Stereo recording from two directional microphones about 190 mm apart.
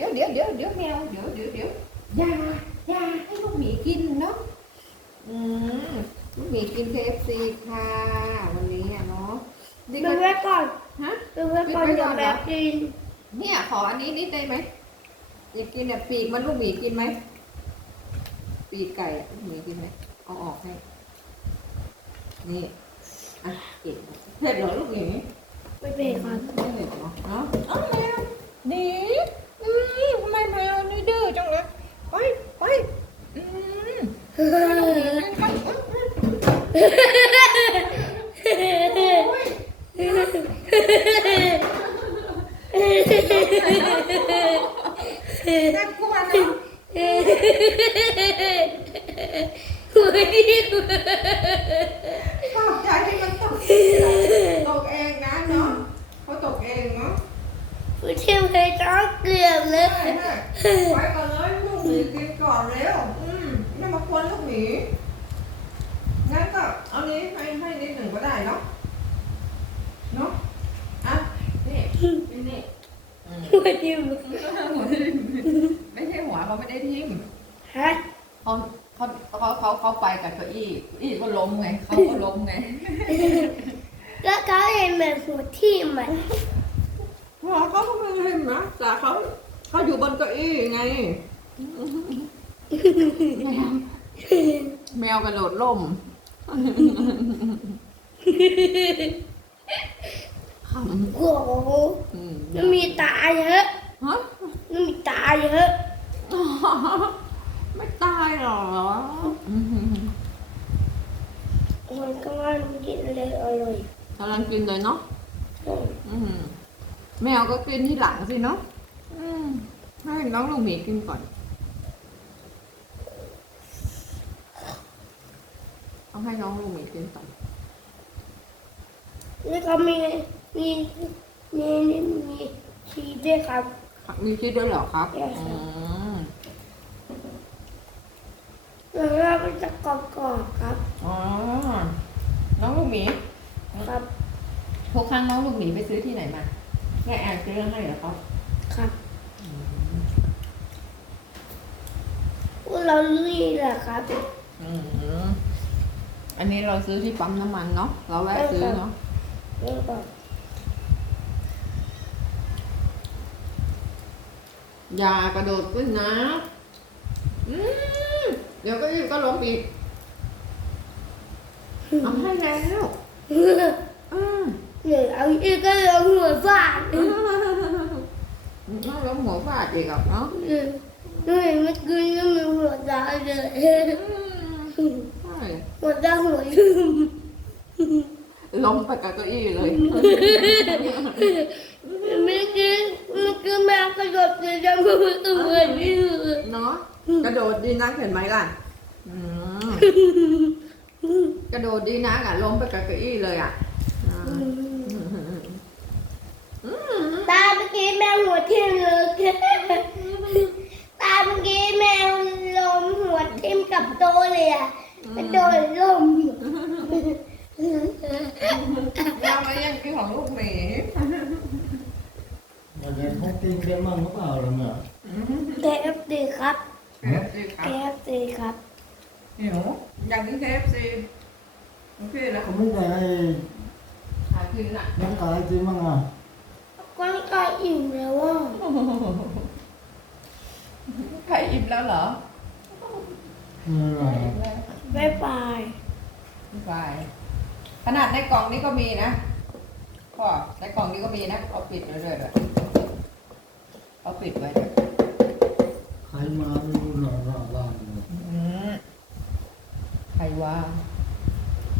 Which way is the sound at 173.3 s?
Centre (ahead or behind).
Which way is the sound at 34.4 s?
Centre (ahead or behind).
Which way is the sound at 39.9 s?
Centre (ahead or behind).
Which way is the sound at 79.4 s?
30° right (ahead or behind).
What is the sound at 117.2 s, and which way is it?
A woman's voice, 20° right (ahead or behind).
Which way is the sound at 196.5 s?
20° right (ahead or behind).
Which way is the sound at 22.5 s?
15° right (ahead or behind).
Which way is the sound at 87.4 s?
35° right (ahead or behind).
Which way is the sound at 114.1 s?
25° right (ahead or behind).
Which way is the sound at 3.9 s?
50° right (ahead or behind).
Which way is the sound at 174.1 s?
15° right (ahead or behind).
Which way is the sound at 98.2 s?
5° right (ahead or behind).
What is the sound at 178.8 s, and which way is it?
A woman's voice, 20° right (ahead or behind).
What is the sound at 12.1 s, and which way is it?
A woman's voice, 5° right (ahead or behind).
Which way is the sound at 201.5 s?
20° right (ahead or behind).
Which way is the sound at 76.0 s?
60° right (ahead or behind).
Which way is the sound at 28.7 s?
30° right (ahead or behind).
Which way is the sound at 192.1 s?
5° right (ahead or behind).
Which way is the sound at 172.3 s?
20° right (ahead or behind).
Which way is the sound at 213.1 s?
5° left (ahead or behind).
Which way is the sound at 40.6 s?
Centre (ahead or behind).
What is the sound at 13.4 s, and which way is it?
Speech, 20° right (ahead or behind).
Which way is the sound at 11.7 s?
20° right (ahead or behind).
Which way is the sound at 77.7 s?
Centre (ahead or behind).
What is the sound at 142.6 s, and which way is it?
Speech, 35° right (ahead or behind).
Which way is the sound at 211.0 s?
5° left (ahead or behind).